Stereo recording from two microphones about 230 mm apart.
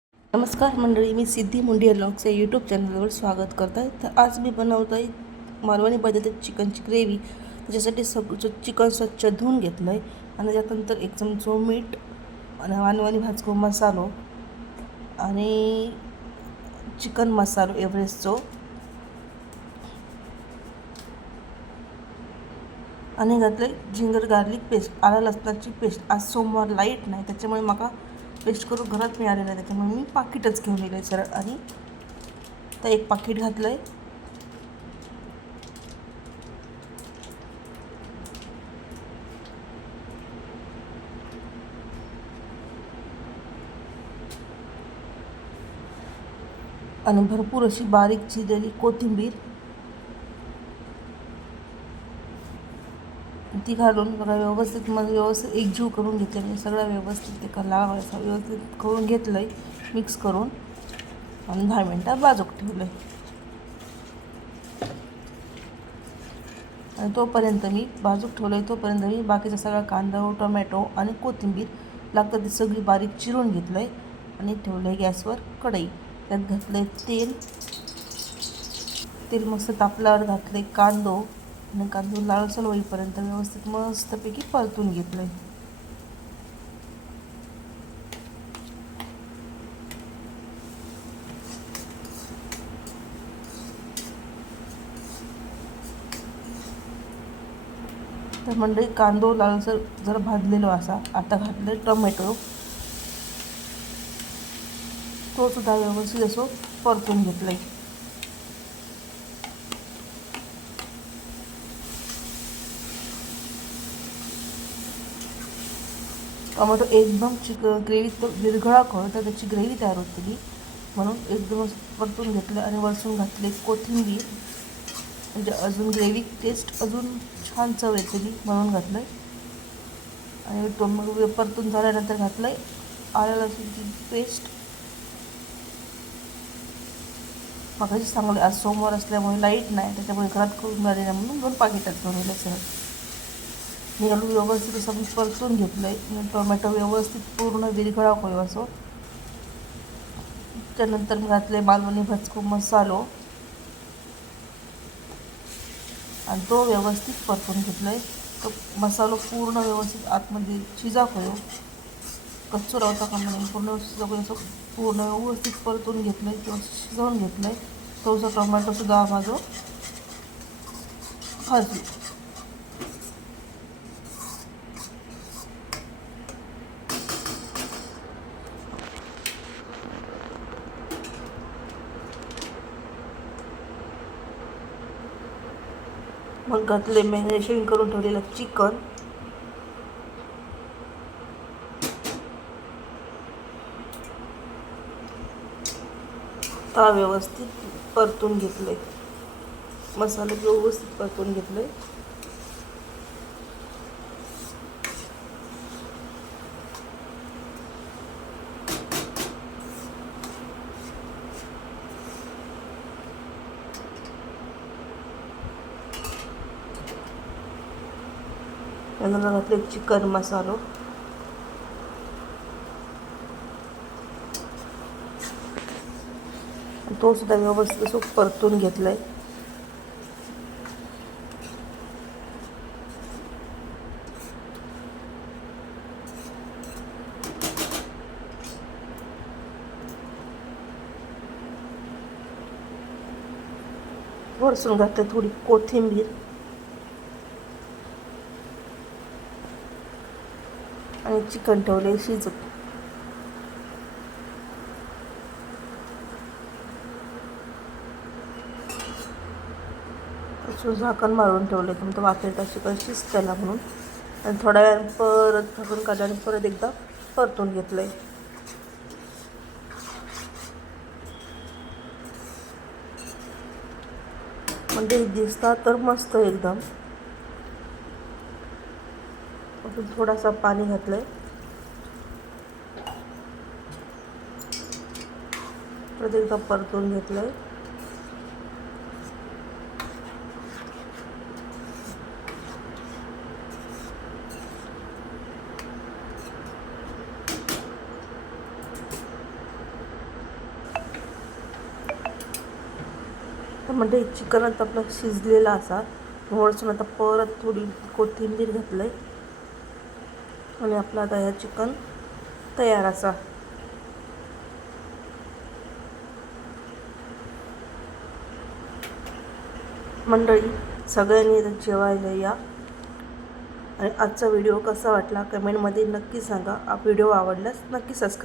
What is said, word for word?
नमस्कार मंडळी, मी सिद्धी मुंडे व्लॉग्स या यूट्यूब चॅनलवर स्वागत करत आहे. तर आज मी बनवत आहे मालवणी पद्धतीत चिकनची ग्रेव्ही. त्याच्यासाठी सब चिकन स्वच्छ धुवून घेतलं आहे आणि त्यानंतर एक चमचो मीठ आणि मालवणी भाजको मसालो आणि चिकन मसालो एव्हरेस्टचो आणि घातले जिंजर गार्लिक पेस्ट, आला लसणाची पेस्ट. आज सोमवार लाईट नाही त्याच्यामुळे मला पेस्ट करून घरात मिळालेलं आहे, त्याच्यामुळे मी पाकिटच घेऊन गेलं आहे सरळ. आणि तर एक पाकिट घातलं आहे. आणि भरपूर अशी बारीक चिरलेली कोथिंबीर ती घालून बघा व्यवस्थित मग व्यवस्थित एकजीव करून घेतलं. म्हणजे सगळं व्यवस्थित ते लावायचं, व्यवस्थित करून घेतलं आहे मिक्स करून आणि दहा मिनटं बाजूक ठेवलं आहे. आणि तोपर्यंत मी बाजूक ठेवलं आहे तोपर्यंत मी बाकीचा सगळा कांदा टोमॅटो आणि कोथिंबीर लागतं ती सगळी बारीक चिरून घेतलं आहे आणि ठेवलं आहे गॅसवर कढई. त्यात घातलं आहे तेल. तेल मस्त तापल्यावर घातलं आहे कांदो आणि कांदो लालसर होईपर्यंत व्यवस्थित मस्तपैकी परतून घेतलं आहे. तर मंडळी कांदो लालसर जरा भाजलेलो असा. आता घातलं टोमॅटो, तो सुद्धा व्यवस्थित असो परतून घेतलं आहे. टोमॅटो एकदम चिक ग्रेव्ही तो विरघळा करून तर त्याची ग्रेव्ही तयार होती, म्हणून एकदम परतून घेतलं आणि वरतून घातले कोथिंबीर. म्हणजे अजून ग्रेव्ही टेस्ट अजून छान चव येते म्हणून घातलं आहे. आणि टोमॅटो परतून झाल्यानंतर घातलं आहे आलं लसूणची पेस्ट. मगाशी सांगले आज सोमवार असल्यामुळे लाईट नाही त्याच्यामुळे घरात करून मिळाले नाही म्हणून दोन पाकिटात बनवले सर. मी घालून व्यवस्थित असं परतून घेतलं आहे. टोमॅटो व्यवस्थित पूर्ण विरघळा होईल असो. त्यानंतर मी घातले मालवणी भाजको मसालो आणि तो व्यवस्थित परतून घेतला आहे. तो मसालो पूर्ण व्यवस्थित आतमध्ये शिजा करू कच्चो राहता का नाही पूर्ण सगळं असं पूर्ण व्यवस्थित परतून घेतलं आहे किंवा शिजवून घेतलं आहे. तो टोमॅटोसुद्धा माझं भाजू मग घातले मॅरिनेशन करून ठेवलेलं चिकन. आता व्यवस्थित परतून घेतले, मसाले व्यवस्थित परतून घेतले. त्यानंतर घातले चिकन मसालो. तो सुद्धा व्यवस्थित असं परतून घेतलाय. वरसून घातले थोडी कोथिंबीर आणि चिकन ठेवले शिजत. झाकण मारून ठेवले तुमचं वाफेटा चिकन शिजताना म्हणून. आणि थोड्या वेळ परत झाकून काढल्याने परत एकदा परतून घेतलंय. म्हणजे दिसता तर मस्त एकदम. थोडासा पाणी घातलंय. परत एकदा परतून घेतलंय. म्हणजे चिकन आता आपलं शिजलेलं असा. वरसून आता परत थोडी कोथिंबीर घातलंय आणि आपला आता ह्या चिकन तयार असा. मंडळी सगळ्यांनी जेवायला या. आणि आजचा व्हिडिओ कसा वाटला कमेंटमध्ये नक्की सांगा. व्हिडिओ आवडल्यास नक्की सबस्क्राईब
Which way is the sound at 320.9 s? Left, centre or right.
Centre.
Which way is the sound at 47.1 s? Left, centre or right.
Centre.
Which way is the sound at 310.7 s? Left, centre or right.
Centre.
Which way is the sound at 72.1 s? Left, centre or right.
Centre.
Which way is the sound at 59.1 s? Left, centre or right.
Right.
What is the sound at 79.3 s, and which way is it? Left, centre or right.
A woman's voice, centre.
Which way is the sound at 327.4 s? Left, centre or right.
Centre.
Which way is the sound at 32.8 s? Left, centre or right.
Right.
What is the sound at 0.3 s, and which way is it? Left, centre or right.
A woman's voice, right.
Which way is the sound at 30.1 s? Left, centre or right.
Right.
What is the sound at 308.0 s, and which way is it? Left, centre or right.
A woman's voice, right.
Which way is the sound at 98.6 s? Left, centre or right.
Centre.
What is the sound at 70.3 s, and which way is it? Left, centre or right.
Speech, centre.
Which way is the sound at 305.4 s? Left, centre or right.
Centre.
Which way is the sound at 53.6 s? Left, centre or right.
Right.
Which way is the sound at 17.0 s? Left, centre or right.
Right.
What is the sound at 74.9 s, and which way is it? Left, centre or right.
A woman's voice, centre.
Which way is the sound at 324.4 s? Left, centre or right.
Centre.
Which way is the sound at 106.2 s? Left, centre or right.
Centre.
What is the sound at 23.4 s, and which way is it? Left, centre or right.
A woman's voice, right.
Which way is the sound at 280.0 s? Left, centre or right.
Centre.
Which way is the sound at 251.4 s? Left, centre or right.
Centre.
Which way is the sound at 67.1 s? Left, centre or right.
Centre.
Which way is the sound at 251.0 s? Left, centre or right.
Centre.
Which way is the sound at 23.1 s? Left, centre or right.
Right.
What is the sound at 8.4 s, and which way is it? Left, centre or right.
A woman's voice, right.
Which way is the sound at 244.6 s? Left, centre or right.
Centre.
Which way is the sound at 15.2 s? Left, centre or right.
Right.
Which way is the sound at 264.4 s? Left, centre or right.
Centre.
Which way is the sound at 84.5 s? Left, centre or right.
Centre.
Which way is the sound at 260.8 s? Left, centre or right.
Centre.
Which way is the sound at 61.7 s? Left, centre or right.
Right.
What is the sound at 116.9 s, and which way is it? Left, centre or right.
Speech, centre.